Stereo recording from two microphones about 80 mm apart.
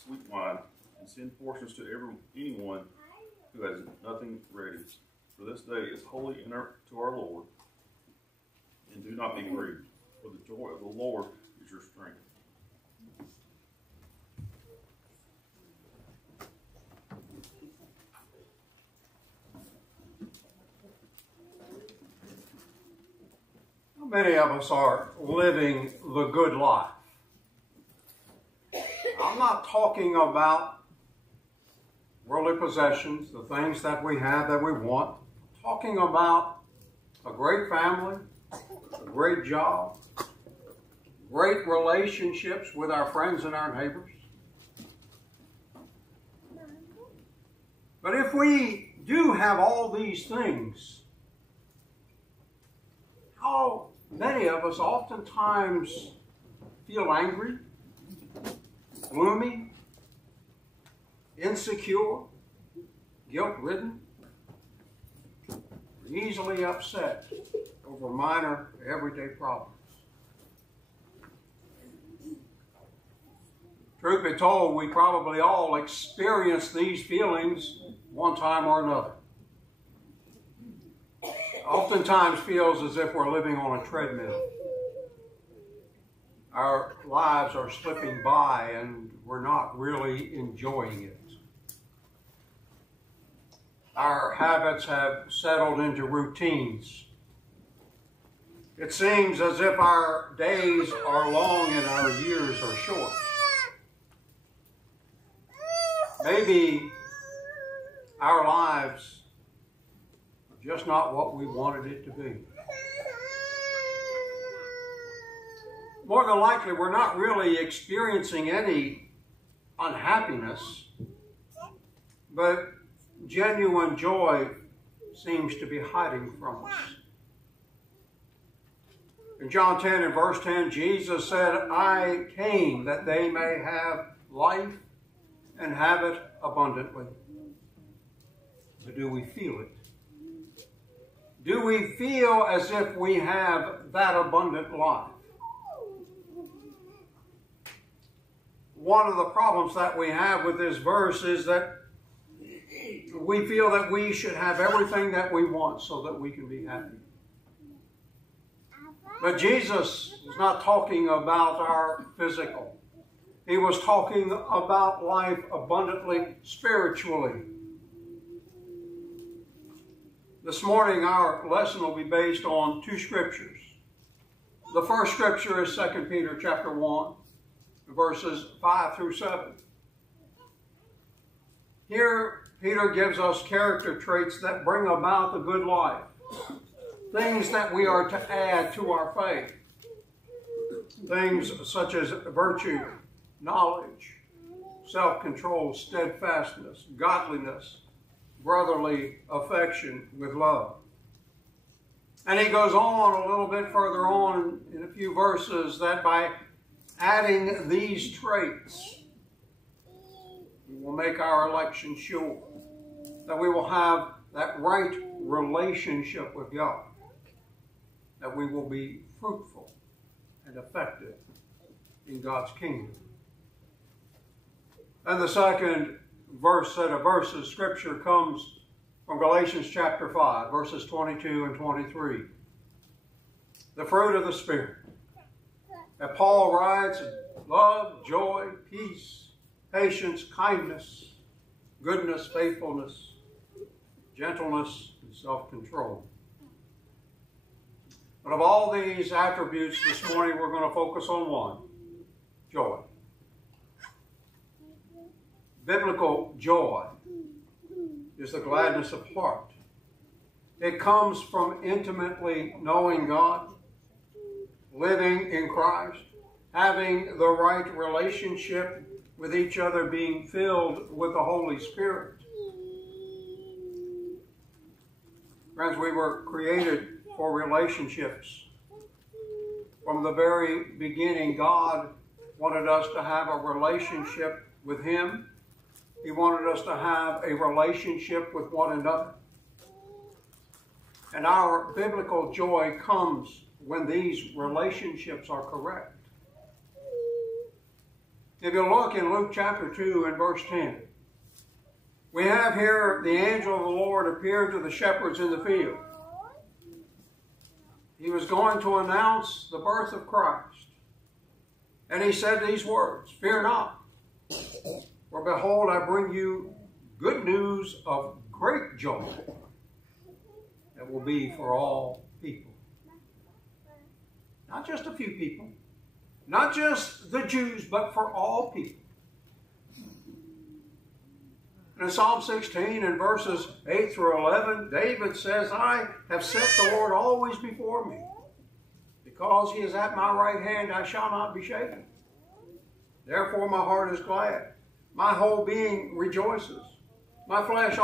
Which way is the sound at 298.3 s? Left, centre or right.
Centre.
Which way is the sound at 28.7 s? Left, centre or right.
Left.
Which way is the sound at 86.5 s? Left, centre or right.
Centre.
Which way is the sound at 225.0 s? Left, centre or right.
Centre.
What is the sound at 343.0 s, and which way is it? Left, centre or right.
Speech, centre.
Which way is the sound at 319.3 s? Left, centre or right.
Centre.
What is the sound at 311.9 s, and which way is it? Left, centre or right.
Speech, centre.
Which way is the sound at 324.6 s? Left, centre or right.
Centre.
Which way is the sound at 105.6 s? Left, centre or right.
Centre.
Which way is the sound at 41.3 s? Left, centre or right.
Centre.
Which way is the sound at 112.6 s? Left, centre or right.
Centre.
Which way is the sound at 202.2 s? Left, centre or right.
Centre.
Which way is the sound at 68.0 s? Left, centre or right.
Centre.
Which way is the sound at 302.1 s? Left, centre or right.
Centre.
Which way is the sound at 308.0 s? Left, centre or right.
Centre.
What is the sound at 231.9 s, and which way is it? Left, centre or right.
Speech, centre.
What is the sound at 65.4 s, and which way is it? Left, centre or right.
Vehicle, centre.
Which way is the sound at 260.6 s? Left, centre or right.
Centre.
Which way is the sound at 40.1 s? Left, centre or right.
Centre.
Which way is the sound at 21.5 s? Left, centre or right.
Centre.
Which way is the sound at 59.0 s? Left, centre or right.
Centre.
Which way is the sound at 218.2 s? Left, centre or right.
Centre.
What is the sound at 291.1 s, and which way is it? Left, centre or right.
A man's voice, centre.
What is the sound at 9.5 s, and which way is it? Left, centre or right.
Speech, left.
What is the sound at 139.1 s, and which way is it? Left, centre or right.
Speech, centre.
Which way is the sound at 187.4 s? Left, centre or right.
Centre.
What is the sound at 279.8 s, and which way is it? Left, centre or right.
A man's voice, centre.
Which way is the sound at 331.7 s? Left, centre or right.
Centre.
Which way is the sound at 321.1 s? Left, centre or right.
Centre.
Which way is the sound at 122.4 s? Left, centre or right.
Centre.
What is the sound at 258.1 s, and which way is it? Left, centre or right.
A man's voice, centre.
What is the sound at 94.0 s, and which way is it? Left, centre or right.
Speech, centre.